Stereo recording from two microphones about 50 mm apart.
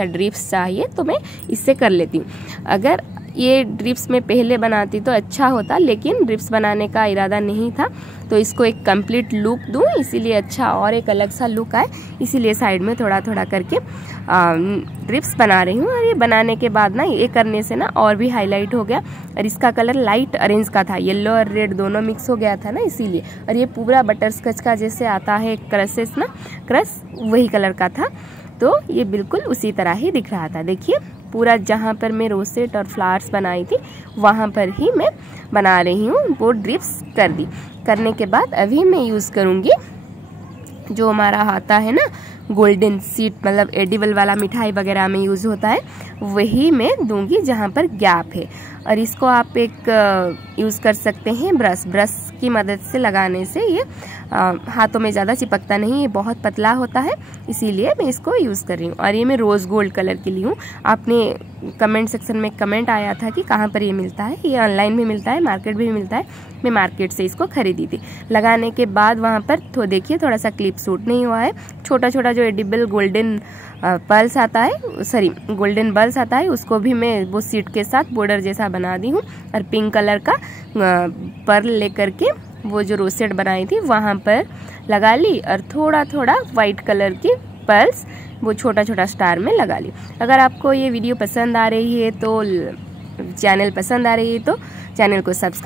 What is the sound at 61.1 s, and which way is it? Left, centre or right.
A woman's voice, right.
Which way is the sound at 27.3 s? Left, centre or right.
Right.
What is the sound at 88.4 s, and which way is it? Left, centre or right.
A woman's voice, centre.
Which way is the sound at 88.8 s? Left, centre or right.
Right.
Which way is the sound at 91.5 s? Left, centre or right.
Right.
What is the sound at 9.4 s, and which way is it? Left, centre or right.
A woman's voice, centre.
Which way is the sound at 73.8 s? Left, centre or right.
Right.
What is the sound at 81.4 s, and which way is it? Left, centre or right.
Speech, right.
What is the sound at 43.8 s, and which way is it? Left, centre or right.
A woman's voice, right.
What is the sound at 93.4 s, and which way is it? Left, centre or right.
A woman's voice, right.